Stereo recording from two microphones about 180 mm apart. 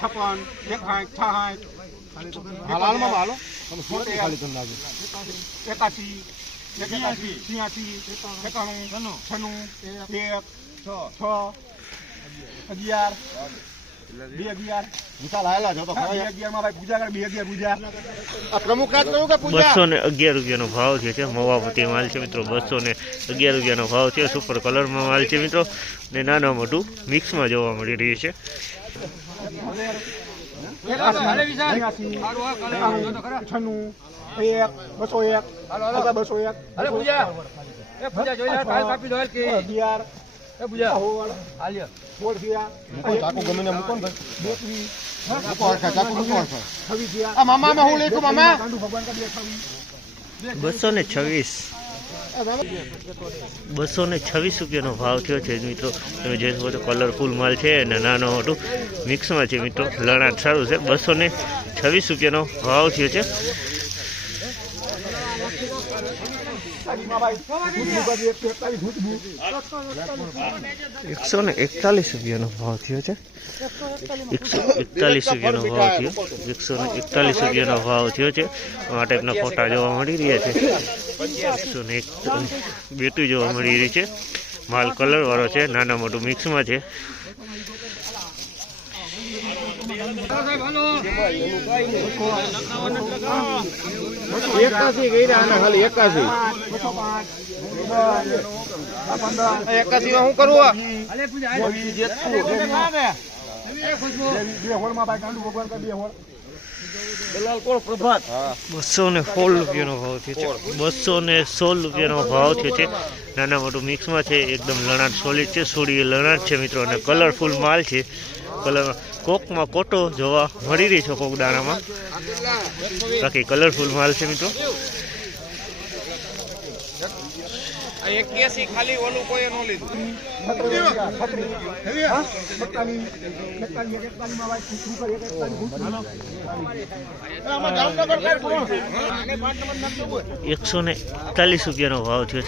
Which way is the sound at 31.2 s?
5° left (ahead or behind).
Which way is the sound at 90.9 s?
65° right (ahead or behind).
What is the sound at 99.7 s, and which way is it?
Speech, 50° right (ahead or behind).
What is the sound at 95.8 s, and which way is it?
Speech, 20° left (ahead or behind).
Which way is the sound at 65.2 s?
Centre (ahead or behind).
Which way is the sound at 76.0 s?
15° right (ahead or behind).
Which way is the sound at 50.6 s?
10° right (ahead or behind).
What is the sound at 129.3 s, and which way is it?
Speech, 55° right (ahead or behind).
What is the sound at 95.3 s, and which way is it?
Speech, 40° left (ahead or behind).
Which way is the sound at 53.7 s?
5° right (ahead or behind).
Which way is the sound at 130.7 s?
90° right.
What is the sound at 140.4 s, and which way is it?
Speech, 5° right (ahead or behind).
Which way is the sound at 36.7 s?
10° left (ahead or behind).